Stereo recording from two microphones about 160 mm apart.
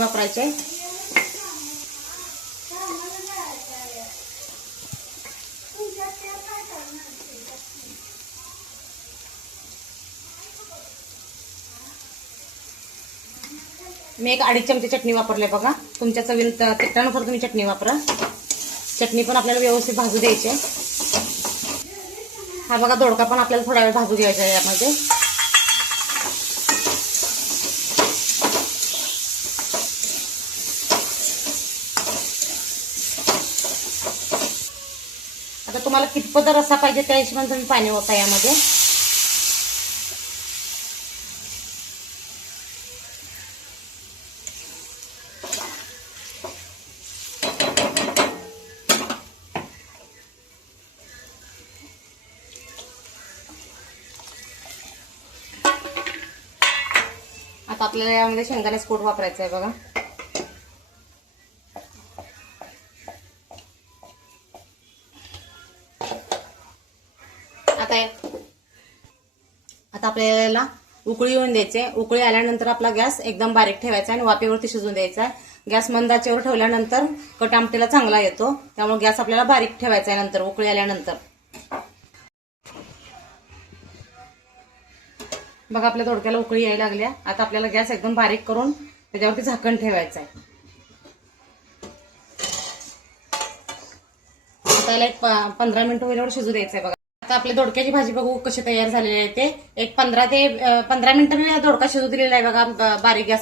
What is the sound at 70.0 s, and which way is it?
Speech, 50° right (ahead or behind).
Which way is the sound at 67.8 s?
45° right (ahead or behind).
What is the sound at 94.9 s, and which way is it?
A woman's voice, 55° right (ahead or behind).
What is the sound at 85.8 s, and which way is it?
A woman's voice, 55° right (ahead or behind).